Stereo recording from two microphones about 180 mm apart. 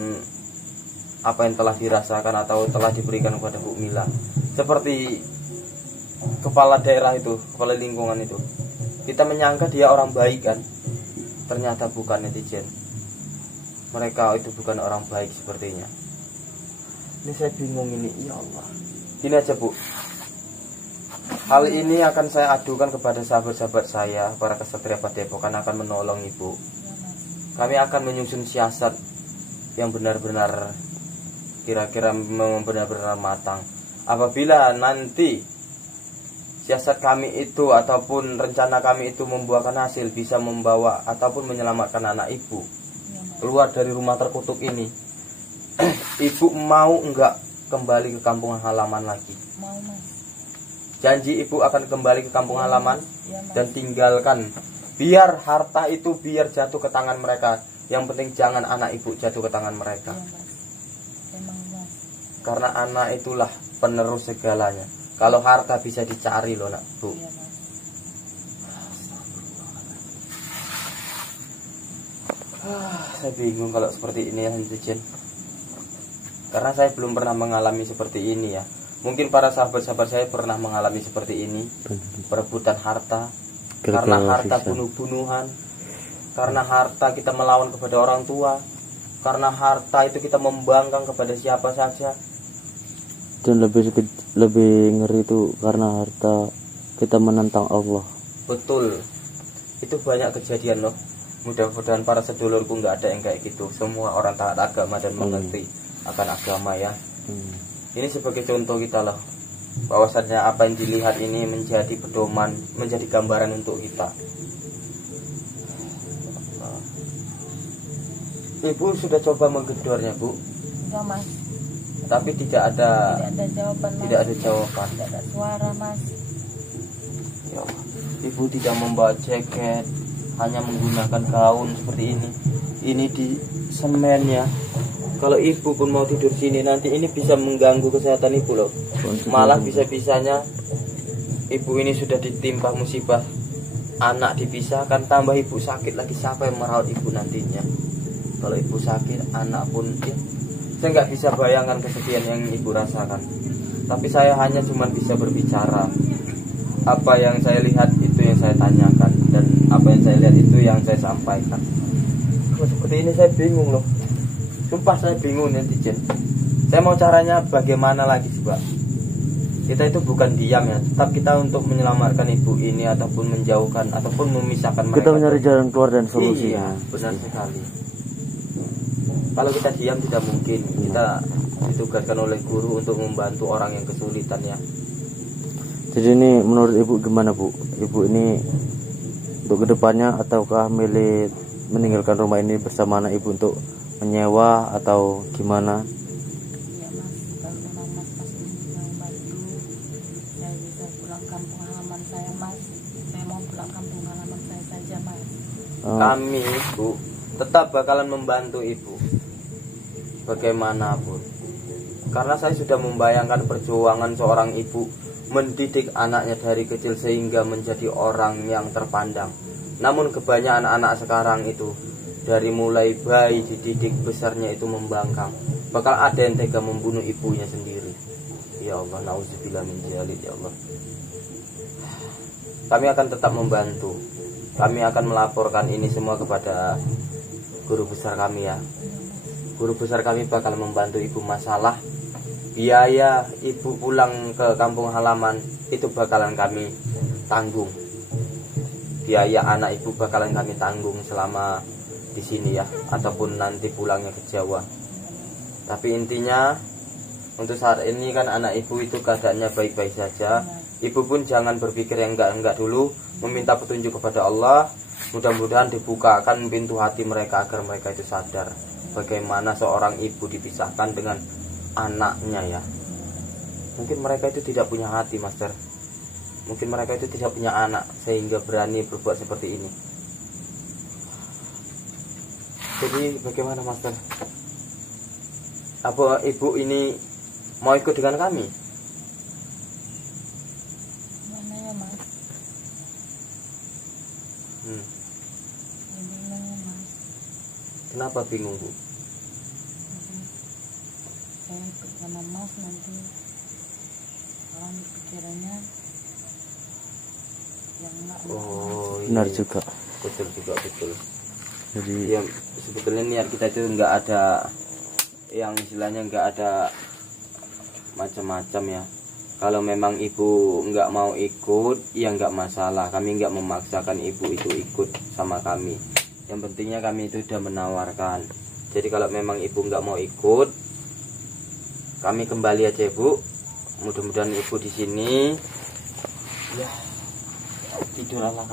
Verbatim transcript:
apa yang telah dirasakan atau telah diberikan kepada Bu Mila. Seperti kepala daerah itu, kepala lingkungan itu, kita menyangka dia orang baik kan, ternyata bukan netizen. Mereka itu bukan orang baik sepertinya. Ini saya bingung ini, ya Allah. Gini aja Bu, hal ini akan saya adukan kepada sahabat-sahabat saya, para kesatria Padepokan akan menolong Ibu. Kami akan menyusun siasat yang benar-benar kira-kira benar-benar matang. Apabila nanti siasat kami itu ataupun rencana kami itu membuahkan hasil, bisa membawa ataupun menyelamatkan anak Ibu keluar dari rumah terkutuk ini, Ibu mau enggak kembali ke kampung halaman lagi? Mau, Mas. Janji Ibu akan kembali ke kampung ya, halaman ya, dan tinggalkan, biar harta itu biar jatuh ke tangan mereka. Yang penting jangan anak Ibu jatuh ke tangan mereka. Ya, Mas. Emang, Mas. Karena anak itulah penerus segalanya. Kalau harta bisa dicari loh nak Bu. Ya, Mas. Ah, saya bingung kalau seperti ini ya netizen. Karena saya belum pernah mengalami seperti ini ya. Mungkin para sahabat-sahabat saya pernah mengalami seperti ini, perebutan harta, karena harta bunuh-bunuhan, karena harta kita melawan kepada orang tua, karena harta itu kita membangkang kepada siapa saja. Dan lebih lebih ngeri itu karena harta kita menentang Allah. Betul, itu banyak kejadian loh. Mudah-mudahan para sedulurku nggak ada yang kayak gitu. Semua orang taat agama dan mengerti hmm. akan agama ya. Hmm. Ini sebagai contoh kita loh, bahwasannya apa yang dilihat ini menjadi pedoman, menjadi gambaran untuk kita. Ibu sudah coba menggedornya Bu? Enggak Mas. Tapi tidak ada, tidak ada jawaban. Tidak mas. ada jawaban. Tidak ada suara Mas. Ya, Ibu tidak membawa jaket, hanya menggunakan gaun seperti ini. Ini di semen ya. Kalau Ibu pun mau tidur sini, nanti ini bisa mengganggu kesehatan Ibu loh. Malah bisa-bisanya Ibu ini sudah ditimpa musibah, anak dipisahkan, tambah Ibu sakit lagi. Siapa yang merawat Ibu nantinya? Kalau Ibu sakit, anak pun ya, saya nggak bisa bayangkan kesedihan yang Ibu rasakan. Tapi saya hanya cuma bisa berbicara. Apa yang saya lihat itu yang saya tanyakan, dan apa yang saya lihat itu yang saya sampaikan. Kalau seperti ini saya bingung loh. Sumpah saya bingung netizen. Saya mau caranya bagaimana lagi coba. Kita itu bukan diam ya, tetap kita untuk menyelamatkan Ibu ini ataupun menjauhkan ataupun memisahkan mereka. Kita mencari jalan keluar dan solusi. Iya, benar sekali. Kalau kita diam tidak mungkin. Kita ditugaskan oleh guru untuk membantu orang yang kesulitan ya. Jadi ini menurut Ibu gimana Bu? Ibu ini untuk kedepannya ataukah milih meninggalkan rumah ini bersama anak Ibu untuk menyewa atau gimana? Iya Mas, kalau memang Mas masih bisa membantu, saya bisa pulang kampung halaman saya Mas. Saya mau pulang kampung halaman saya saja Mas. Oh. Kami Bu tetap bakalan membantu Ibu bagaimanapun, karena saya sudah membayangkan perjuangan seorang ibu mendidik anaknya dari kecil sehingga menjadi orang yang terpandang. Namun kebanyakan anak sekarang itu dari mulai bayi dididik besarnya itu membangkang. Bakal ada yang tega membunuh ibunya sendiri. Ya Allah, nauzubillah min dzalik ya Allah. Kami akan tetap membantu. Kami akan melaporkan ini semua kepada guru besar kami ya. Guru besar kami bakal membantu Ibu masalah biaya Ibu pulang ke kampung halaman, itu bakalan kami tanggung. Biaya anak Ibu bakalan kami tanggung selama di sini ya, ataupun nanti pulangnya ke Jawa. Tapi intinya untuk saat ini kan anak Ibu itu keadaannya baik-baik saja. Ibu pun jangan berpikir yang enggak-enggak dulu, meminta petunjuk kepada Allah. Mudah-mudahan dibukakan pintu hati mereka agar mereka itu sadar bagaimana seorang ibu dipisahkan dengan anaknya ya. Mungkin mereka itu tidak punya hati Master. Mungkin mereka itu tidak punya anak sehingga berani berbuat seperti ini. Jadi bagaimana Master? Apa Ibu ini mau ikut dengan kami? Mana ya Mas? Hmm. Ya, bingung ya Mas. Kenapa bingung Bu? Saya ikut sama Mas nanti orang pikirannya yang enggak. Oh iya. Benar juga. Betul juga betul. Jadi ya, sebetulnya niat kita itu enggak ada yang istilahnya enggak ada macam-macam ya. Kalau memang Ibu enggak mau ikut ya enggak masalah. Kami enggak memaksakan Ibu itu ikut sama kami. Yang pentingnya kami itu sudah menawarkan. Jadi kalau memang Ibu enggak mau ikut, kami kembali aja Bu. Mudah-mudahan Ibu di sini ya tidur ala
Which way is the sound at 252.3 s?
20° left (ahead or behind).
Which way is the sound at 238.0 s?
20° left (ahead or behind).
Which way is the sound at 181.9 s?
20° left (ahead or behind).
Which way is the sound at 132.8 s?
20° left (ahead or behind).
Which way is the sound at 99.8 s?
20° left (ahead or behind).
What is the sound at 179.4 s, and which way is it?
Speech, 15° left (ahead or behind).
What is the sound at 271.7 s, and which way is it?
Speech, 15° left (ahead or behind).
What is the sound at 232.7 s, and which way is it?
Speech, 20° left (ahead or behind).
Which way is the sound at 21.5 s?
20° left (ahead or behind).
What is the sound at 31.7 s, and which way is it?
Speech, 15° left (ahead or behind).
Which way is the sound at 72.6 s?
20° left (ahead or behind).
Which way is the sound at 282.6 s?
10° left (ahead or behind).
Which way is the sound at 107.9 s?
20° left (ahead or behind).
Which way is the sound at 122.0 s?
20° left (ahead or behind).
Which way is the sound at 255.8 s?
15° left (ahead or behind).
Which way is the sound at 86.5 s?
20° left (ahead or behind).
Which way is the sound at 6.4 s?
20° left (ahead or behind).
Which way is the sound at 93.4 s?
25° right (ahead or behind).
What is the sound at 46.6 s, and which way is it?
Speech, 20° left (ahead or behind).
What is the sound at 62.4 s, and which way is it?
Speech, 20° left (ahead or behind).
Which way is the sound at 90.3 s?
20° left (ahead or behind).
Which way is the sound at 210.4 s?
20° left (ahead or behind).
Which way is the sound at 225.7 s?
15° left (ahead or behind).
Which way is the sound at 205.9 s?
15° left (ahead or behind).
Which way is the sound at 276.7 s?
20° left (ahead or behind).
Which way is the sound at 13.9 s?
20° left (ahead or behind).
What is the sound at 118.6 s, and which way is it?
Speech, 20° left (ahead or behind).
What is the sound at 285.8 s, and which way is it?
Speech, 15° left (ahead or behind).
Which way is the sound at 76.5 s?
20° left (ahead or behind).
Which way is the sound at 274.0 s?
20° left (ahead or behind).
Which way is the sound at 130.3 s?
10° left (ahead or behind).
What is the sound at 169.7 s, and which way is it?
Speech, 15° left (ahead or behind).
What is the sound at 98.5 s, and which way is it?
Speech, 20° left (ahead or behind).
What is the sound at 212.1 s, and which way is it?
Speech, 20° left (ahead or behind).